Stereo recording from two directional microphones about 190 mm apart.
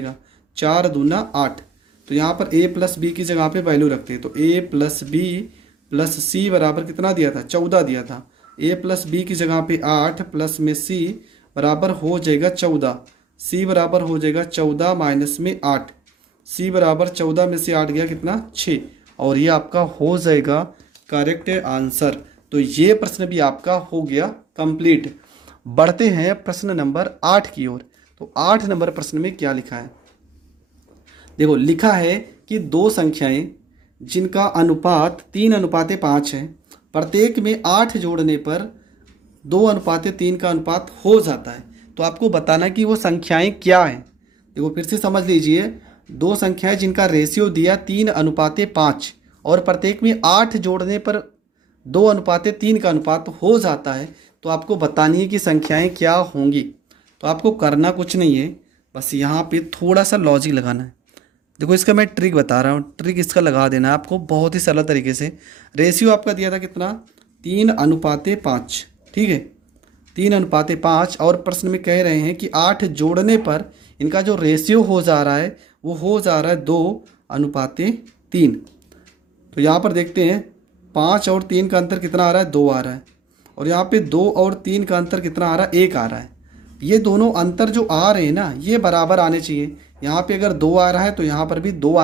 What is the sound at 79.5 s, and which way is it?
Speech, 25° right (ahead or behind).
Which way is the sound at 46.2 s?
20° right (ahead or behind).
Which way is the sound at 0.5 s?
30° right (ahead or behind).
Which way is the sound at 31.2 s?
25° right (ahead or behind).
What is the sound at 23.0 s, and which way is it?
Speech, 25° right (ahead or behind).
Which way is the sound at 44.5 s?
25° right (ahead or behind).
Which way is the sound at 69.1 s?
30° right (ahead or behind).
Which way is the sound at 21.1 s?
40° right (ahead or behind).